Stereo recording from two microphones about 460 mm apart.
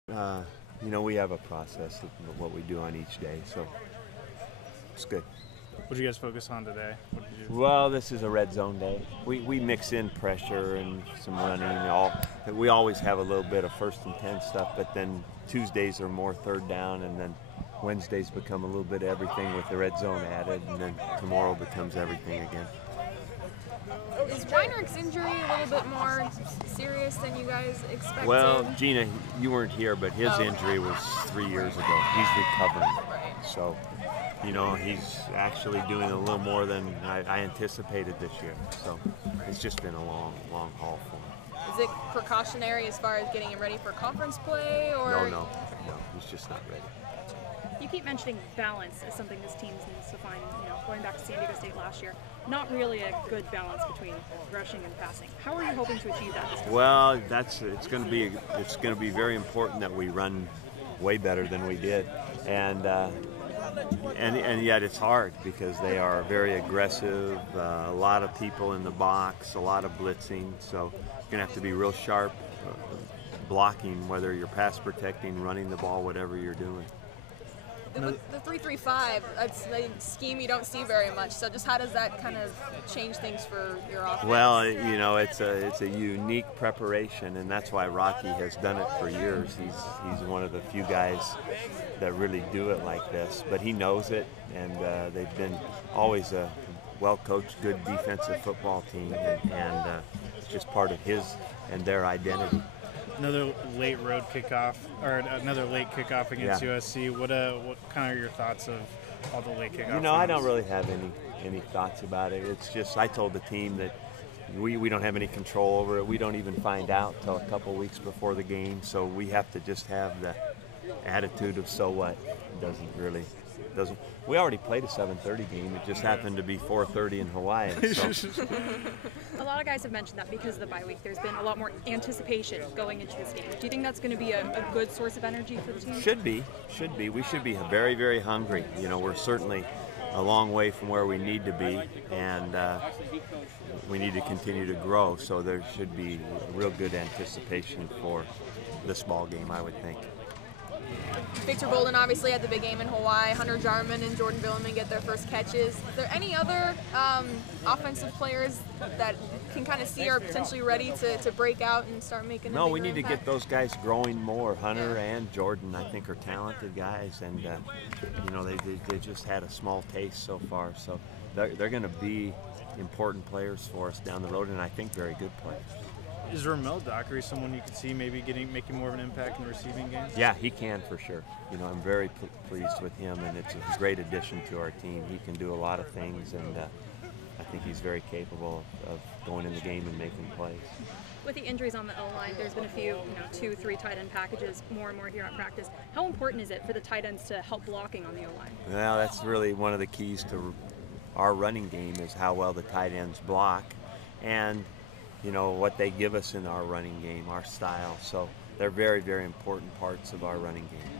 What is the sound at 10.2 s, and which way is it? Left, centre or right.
Speech, centre.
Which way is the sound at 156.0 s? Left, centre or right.
Left.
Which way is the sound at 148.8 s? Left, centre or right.
Right.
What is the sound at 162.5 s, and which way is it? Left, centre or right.
Speech, right.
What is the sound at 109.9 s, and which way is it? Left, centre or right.
Speech, centre.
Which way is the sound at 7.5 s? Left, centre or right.
Centre.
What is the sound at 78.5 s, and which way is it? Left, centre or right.
Speech, left.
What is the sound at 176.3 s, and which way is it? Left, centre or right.
Speech, left.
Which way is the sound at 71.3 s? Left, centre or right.
Right.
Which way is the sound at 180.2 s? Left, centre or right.
Right.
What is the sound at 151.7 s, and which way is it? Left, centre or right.
Speech, left.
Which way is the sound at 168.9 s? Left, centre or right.
Right.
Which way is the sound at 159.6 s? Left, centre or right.
Left.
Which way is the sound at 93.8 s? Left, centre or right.
Centre.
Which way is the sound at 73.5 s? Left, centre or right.
Right.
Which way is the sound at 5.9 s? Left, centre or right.
Centre.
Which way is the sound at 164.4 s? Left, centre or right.
Centre.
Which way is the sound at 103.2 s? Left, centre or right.
Left.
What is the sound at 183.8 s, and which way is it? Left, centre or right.
Speech, right.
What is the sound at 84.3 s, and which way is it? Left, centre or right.
Speech, right.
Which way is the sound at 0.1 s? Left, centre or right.
Right.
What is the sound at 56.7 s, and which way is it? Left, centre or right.
Speech, right.